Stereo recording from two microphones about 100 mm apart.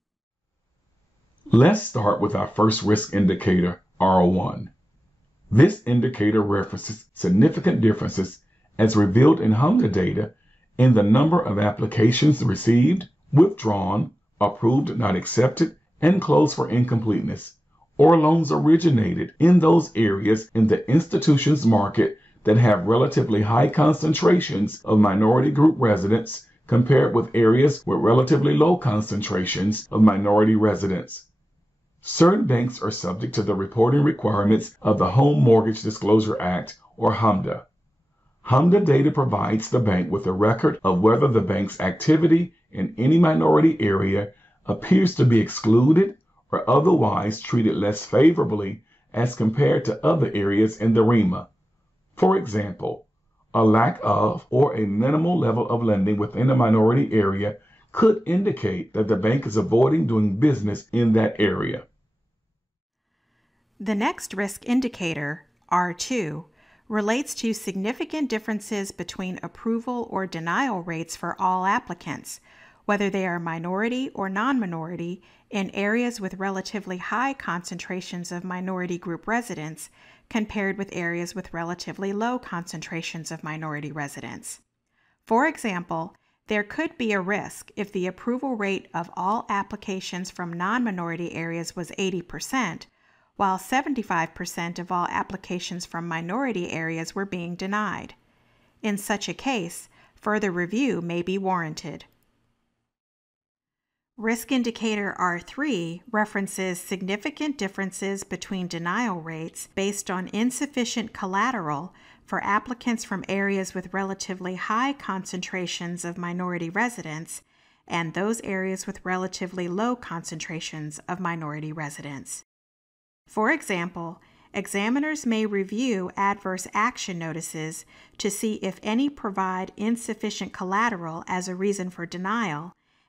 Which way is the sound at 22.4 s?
15° left (ahead or behind).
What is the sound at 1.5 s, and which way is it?
Speech, 15° left (ahead or behind).